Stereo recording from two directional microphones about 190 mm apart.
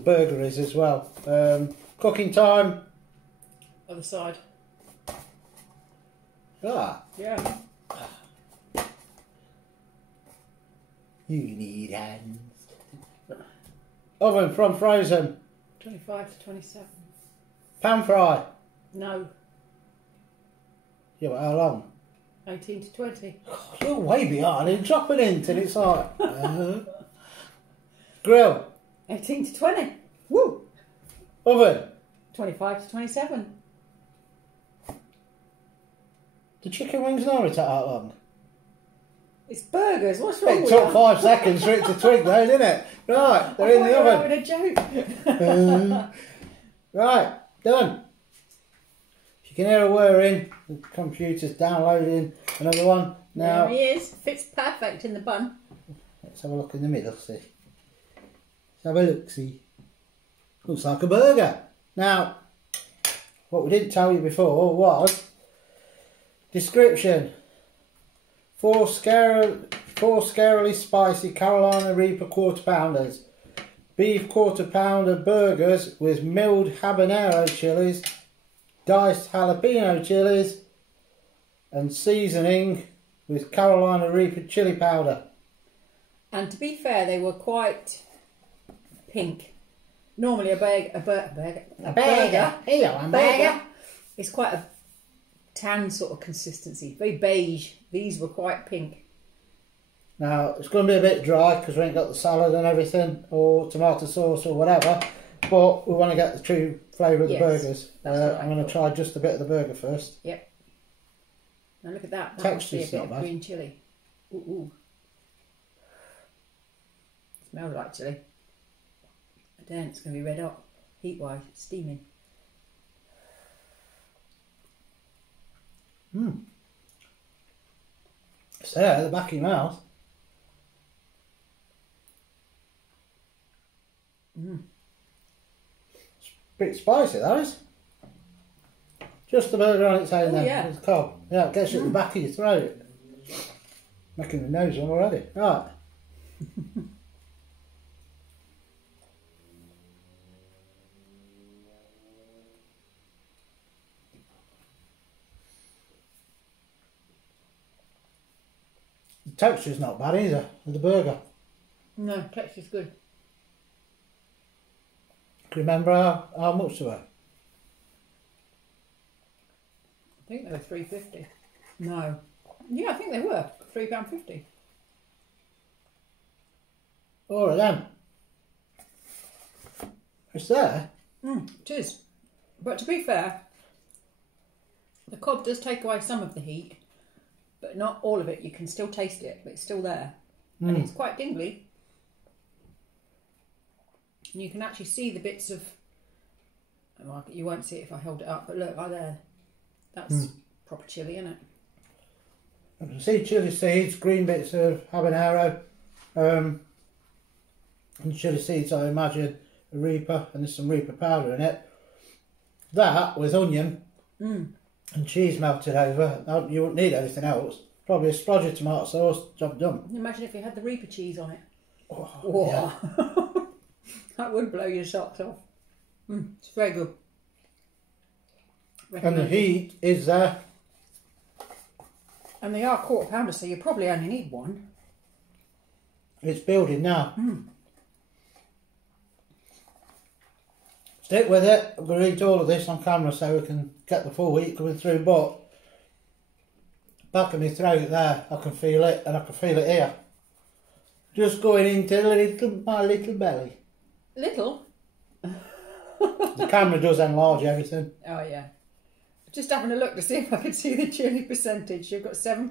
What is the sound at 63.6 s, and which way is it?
Speech, 10° left (ahead or behind).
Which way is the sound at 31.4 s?
10° left (ahead or behind).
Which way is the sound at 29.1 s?
15° right (ahead or behind).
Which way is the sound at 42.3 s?
5° left (ahead or behind).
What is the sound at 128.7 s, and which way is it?
Speech, 5° left (ahead or behind).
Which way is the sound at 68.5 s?
10° left (ahead or behind).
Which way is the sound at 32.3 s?
15° right (ahead or behind).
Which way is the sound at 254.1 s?
20° right (ahead or behind).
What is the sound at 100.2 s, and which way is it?
Speech, 10° left (ahead or behind).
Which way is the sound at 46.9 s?
5° left (ahead or behind).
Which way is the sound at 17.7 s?
5° left (ahead or behind).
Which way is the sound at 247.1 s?
5° left (ahead or behind).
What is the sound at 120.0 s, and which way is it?
Speech, 20° right (ahead or behind).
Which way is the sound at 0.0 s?
10° left (ahead or behind).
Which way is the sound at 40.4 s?
Centre (ahead or behind).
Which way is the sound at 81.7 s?
5° left (ahead or behind).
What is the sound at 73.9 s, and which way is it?
Speech, 5° left (ahead or behind).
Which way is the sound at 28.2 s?
10° left (ahead or behind).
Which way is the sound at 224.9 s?
15° right (ahead or behind).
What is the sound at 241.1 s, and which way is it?
Speech, 5° left (ahead or behind).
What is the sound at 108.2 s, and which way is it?
Speech, 10° left (ahead or behind).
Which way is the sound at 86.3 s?
15° right (ahead or behind).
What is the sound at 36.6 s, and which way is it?
A woman's voice, 5° left (ahead or behind).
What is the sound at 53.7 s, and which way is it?
A woman's voice, 15° right (ahead or behind).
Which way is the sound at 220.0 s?
15° right (ahead or behind).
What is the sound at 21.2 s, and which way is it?
Speech, 5° left (ahead or behind).